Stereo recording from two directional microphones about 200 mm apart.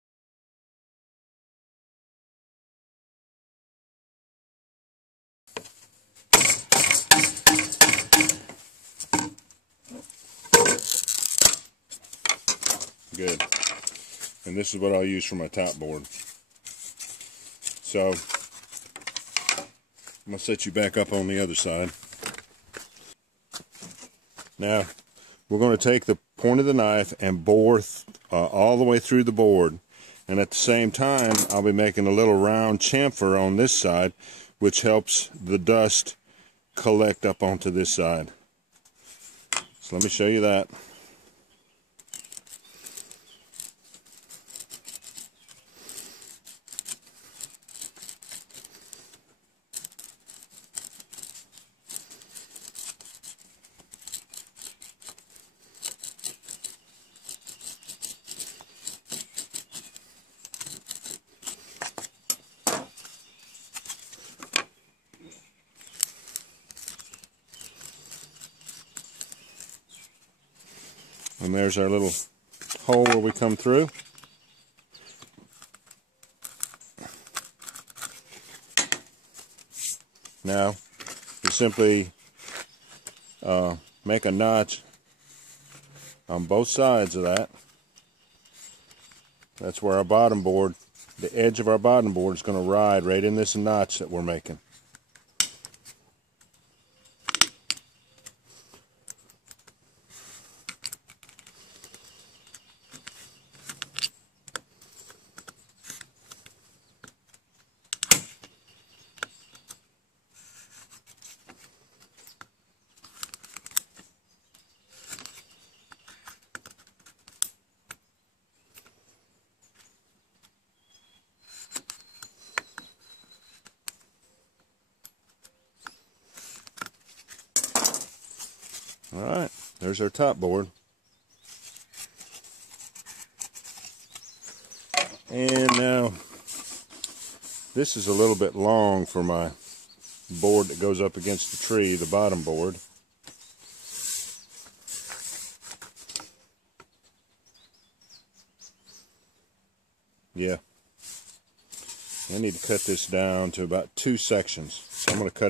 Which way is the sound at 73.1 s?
30° right (ahead or behind).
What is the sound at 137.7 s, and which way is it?
Speech, 20° right (ahead or behind).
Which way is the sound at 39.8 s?
30° right (ahead or behind).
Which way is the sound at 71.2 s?
35° right (ahead or behind).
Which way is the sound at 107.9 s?
Centre (ahead or behind).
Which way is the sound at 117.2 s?
Centre (ahead or behind).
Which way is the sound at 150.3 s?
30° right (ahead or behind).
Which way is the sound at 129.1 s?
25° right (ahead or behind).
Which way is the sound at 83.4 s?
30° right (ahead or behind).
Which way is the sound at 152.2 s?
30° right (ahead or behind).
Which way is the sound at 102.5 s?
Centre (ahead or behind).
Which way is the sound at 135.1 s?
10° right (ahead or behind).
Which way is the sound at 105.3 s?
Centre (ahead or behind).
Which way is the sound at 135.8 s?
25° right (ahead or behind).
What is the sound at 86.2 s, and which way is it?
Speech, 25° right (ahead or behind).